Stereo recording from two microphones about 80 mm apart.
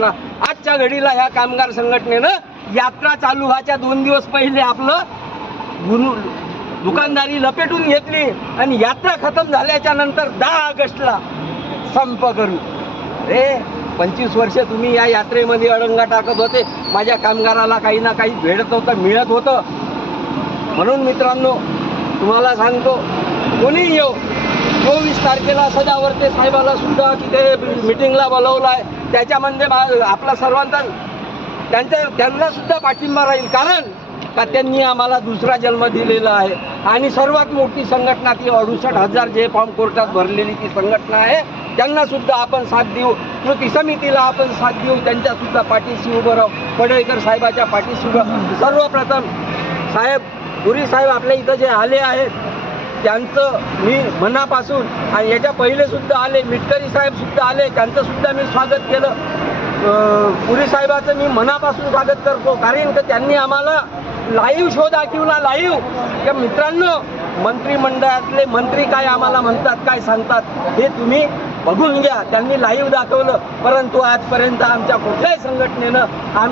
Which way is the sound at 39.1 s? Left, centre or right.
Left.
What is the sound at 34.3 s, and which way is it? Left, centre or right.
Speech, left.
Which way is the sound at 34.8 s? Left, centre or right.
Left.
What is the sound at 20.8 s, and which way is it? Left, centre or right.
Speech, left.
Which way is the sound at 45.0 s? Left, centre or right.
Left.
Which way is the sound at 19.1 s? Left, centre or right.
Left.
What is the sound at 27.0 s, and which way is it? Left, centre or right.
Speech, left.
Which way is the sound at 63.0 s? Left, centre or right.
Centre.